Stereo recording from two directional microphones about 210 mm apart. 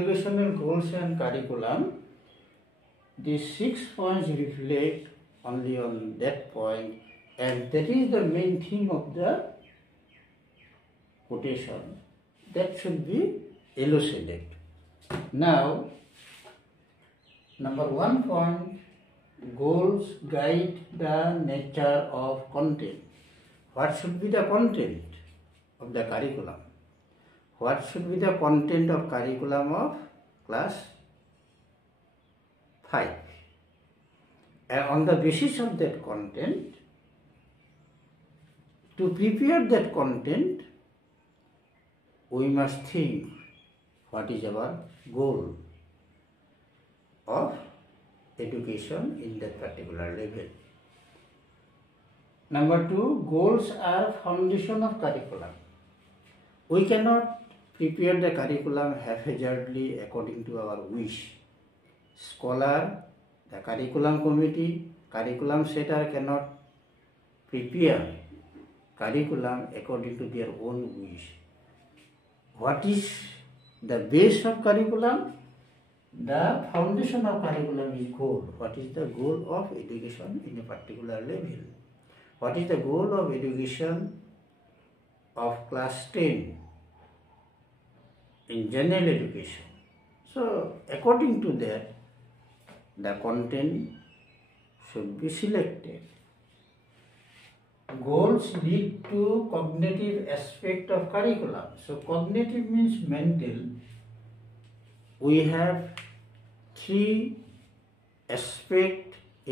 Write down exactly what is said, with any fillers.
Educational goals and curriculum. These six points reflect only on that point, and that is the main theme of the quotation. That should be elucidated. Now, number one point, goals guide the nature of content. What should be the content of the curriculum? What should be the content of curriculum of class five? And on the basis of that content, to prepare that content, we must think what is our goal of education in that particular level. Number two, goals are foundation of curriculum. We cannot prepare the curriculum haphazardly according to our wish. Scholar, the curriculum committee, curriculum setter cannot prepare curriculum according to their own wish. What is the base of curriculum? The foundation of curriculum is goal. What is the goal of education in a particular level? What is the goal of education of class ten in general education? So, according to that, the content should be selected. Goals lead to cognitive aspect of curriculum. So, cognitive means mental. We have three aspects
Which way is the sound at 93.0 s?
15° left (ahead or behind).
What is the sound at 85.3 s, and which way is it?
Speech, 10° left (ahead or behind).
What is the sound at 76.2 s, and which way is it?
Speech, 5° left (ahead or behind).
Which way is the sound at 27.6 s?
20° left (ahead or behind).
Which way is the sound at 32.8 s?
15° left (ahead or behind).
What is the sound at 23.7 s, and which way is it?
A man's voice, 15° left (ahead or behind).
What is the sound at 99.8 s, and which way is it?
Speech, 10° left (ahead or behind).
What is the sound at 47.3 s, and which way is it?
Speech, 15° left (ahead or behind).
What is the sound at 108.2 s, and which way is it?
Speech, 15° left (ahead or behind).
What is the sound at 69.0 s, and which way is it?
Speech, 10° left (ahead or behind).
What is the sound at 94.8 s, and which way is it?
Speech, 10° left (ahead or behind).